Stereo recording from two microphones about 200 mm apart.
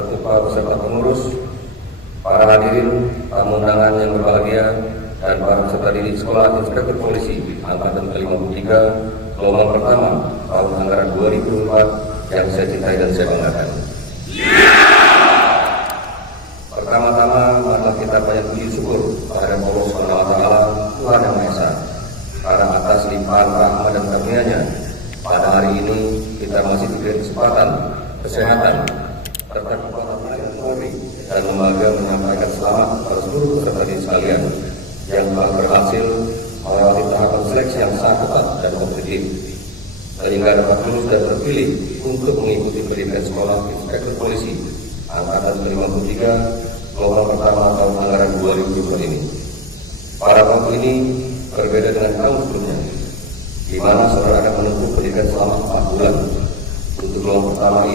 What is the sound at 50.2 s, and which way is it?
A man's voice, 50° right (ahead or behind).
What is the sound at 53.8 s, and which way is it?
A man's voice, 50° right (ahead or behind).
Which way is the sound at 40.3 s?
50° right (ahead or behind).